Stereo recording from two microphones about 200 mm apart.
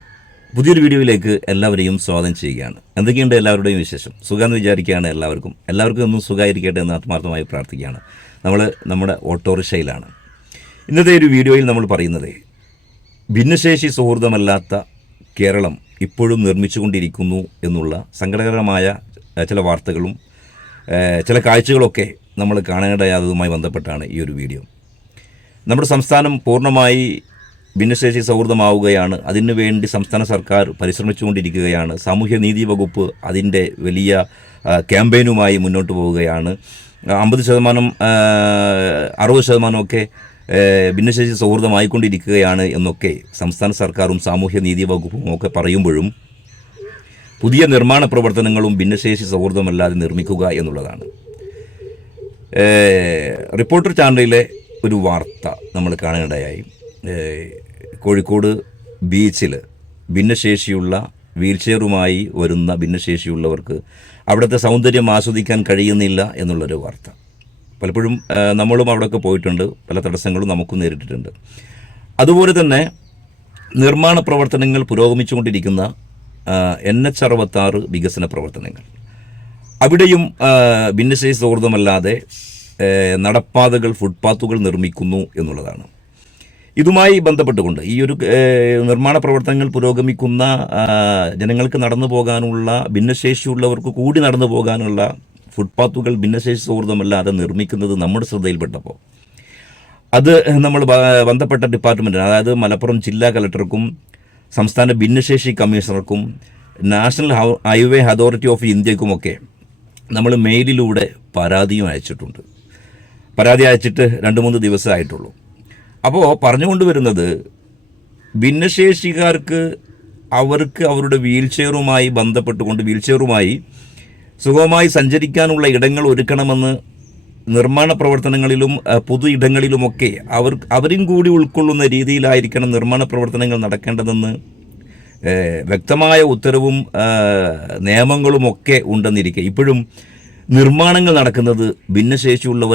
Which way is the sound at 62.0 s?
10° right (ahead or behind).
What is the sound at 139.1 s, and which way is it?
Speech, 10° right (ahead or behind).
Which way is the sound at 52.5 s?
10° right (ahead or behind).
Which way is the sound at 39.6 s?
50° right (ahead or behind).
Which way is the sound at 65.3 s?
10° right (ahead or behind).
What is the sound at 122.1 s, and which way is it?
Speech, 50° right (ahead or behind).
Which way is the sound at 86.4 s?
10° right (ahead or behind).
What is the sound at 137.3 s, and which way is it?
Speech, 10° right (ahead or behind).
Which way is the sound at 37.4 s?
50° right (ahead or behind).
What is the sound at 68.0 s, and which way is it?
Speech, 50° right (ahead or behind).